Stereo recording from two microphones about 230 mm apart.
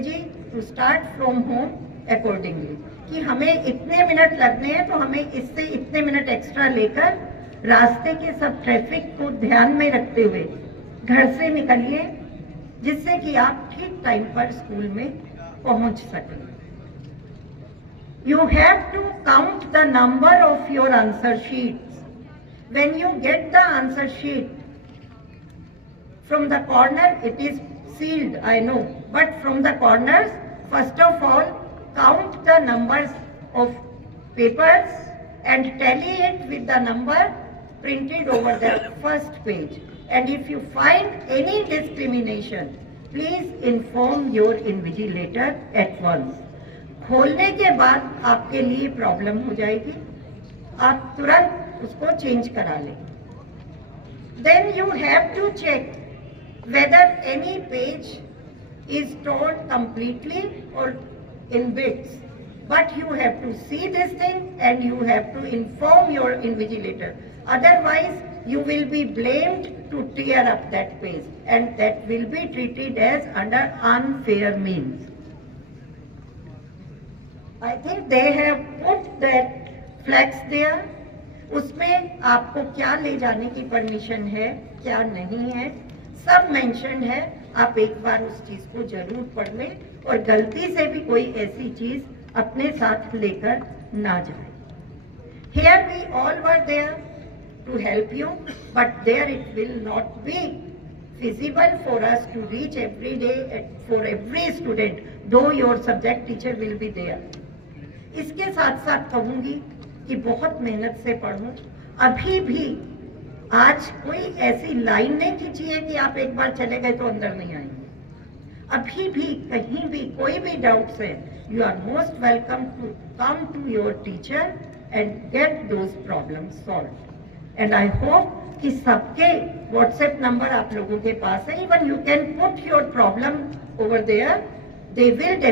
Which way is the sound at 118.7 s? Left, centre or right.
Right.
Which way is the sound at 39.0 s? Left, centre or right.
Right.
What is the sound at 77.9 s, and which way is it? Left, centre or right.
A woman's voice, right.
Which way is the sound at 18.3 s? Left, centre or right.
Right.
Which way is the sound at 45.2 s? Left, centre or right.
Right.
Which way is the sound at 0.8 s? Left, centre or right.
Right.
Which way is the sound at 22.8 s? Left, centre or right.
Right.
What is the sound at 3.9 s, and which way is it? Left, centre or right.
A woman's voice, right.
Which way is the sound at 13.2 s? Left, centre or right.
Right.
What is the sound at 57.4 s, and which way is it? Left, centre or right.
A woman's voice, centre.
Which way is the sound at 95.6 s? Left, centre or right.
Right.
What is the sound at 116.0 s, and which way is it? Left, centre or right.
A man's voice, right.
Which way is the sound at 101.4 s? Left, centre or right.
Right.